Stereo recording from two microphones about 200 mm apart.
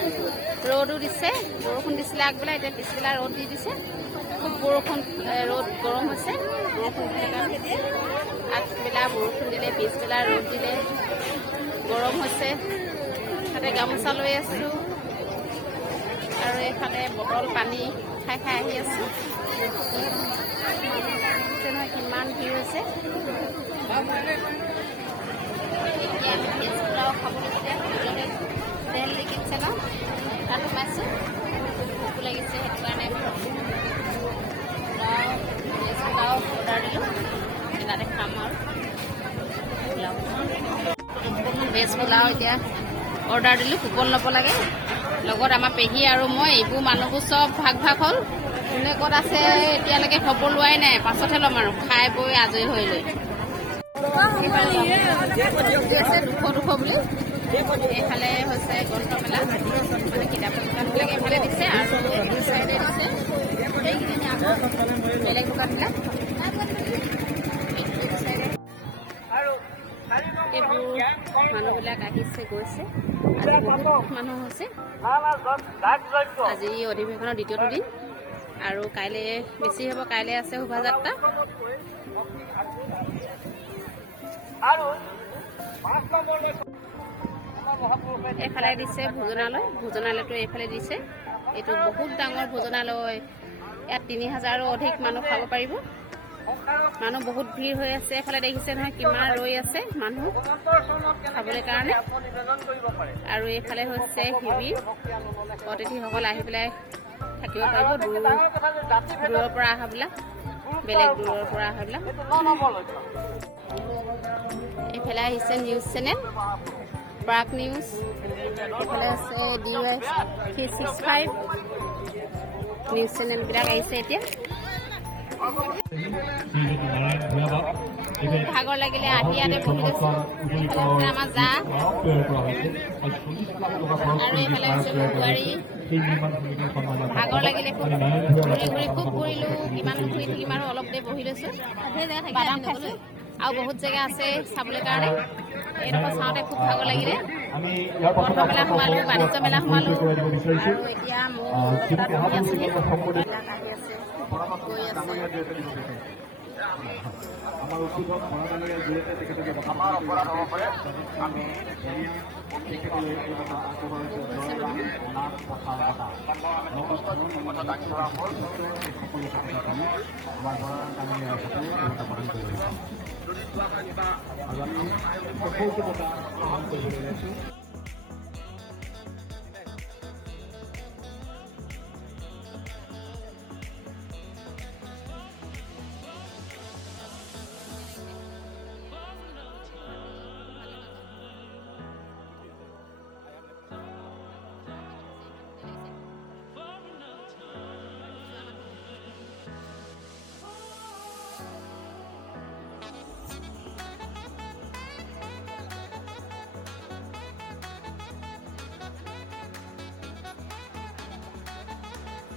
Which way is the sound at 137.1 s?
5° left (ahead or behind).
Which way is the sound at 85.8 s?
35° left (ahead or behind).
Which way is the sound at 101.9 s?
60° left (ahead or behind).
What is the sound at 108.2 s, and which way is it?
Speech, 50° left (ahead or behind).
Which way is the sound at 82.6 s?
60° right (ahead or behind).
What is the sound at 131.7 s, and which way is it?
Speech, 35° left (ahead or behind).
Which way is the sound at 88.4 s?
10° right (ahead or behind).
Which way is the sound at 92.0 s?
Centre (ahead or behind).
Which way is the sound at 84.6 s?
20° left (ahead or behind).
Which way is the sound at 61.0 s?
Centre (ahead or behind).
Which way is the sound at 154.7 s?
15° left (ahead or behind).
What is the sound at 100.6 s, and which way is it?
Speech, 65° left (ahead or behind).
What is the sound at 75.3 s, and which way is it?
Speech, centre (ahead or behind).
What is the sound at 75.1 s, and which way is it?
Speech, 15° left (ahead or behind).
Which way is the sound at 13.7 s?
Centre (ahead or behind).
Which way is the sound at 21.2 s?
55° left (ahead or behind).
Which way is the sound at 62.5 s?
15° right (ahead or behind).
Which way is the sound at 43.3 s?
5° left (ahead or behind).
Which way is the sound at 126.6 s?
40° left (ahead or behind).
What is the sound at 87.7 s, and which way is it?
Speech, 45° left (ahead or behind).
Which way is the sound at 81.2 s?
65° right (ahead or behind).